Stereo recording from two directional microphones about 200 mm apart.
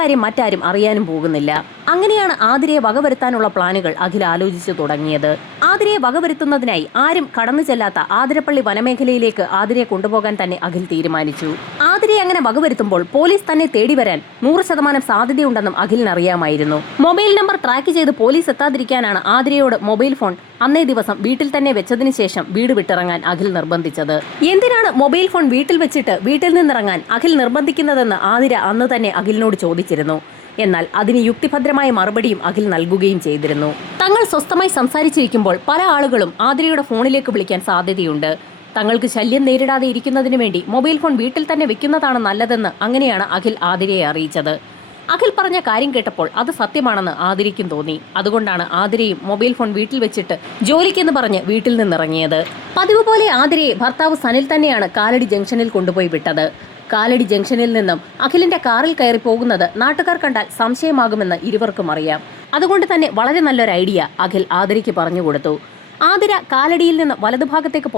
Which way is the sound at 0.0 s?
25° left (ahead or behind).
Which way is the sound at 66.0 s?
30° left (ahead or behind).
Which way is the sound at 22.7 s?
20° left (ahead or behind).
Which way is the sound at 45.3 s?
20° left (ahead or behind).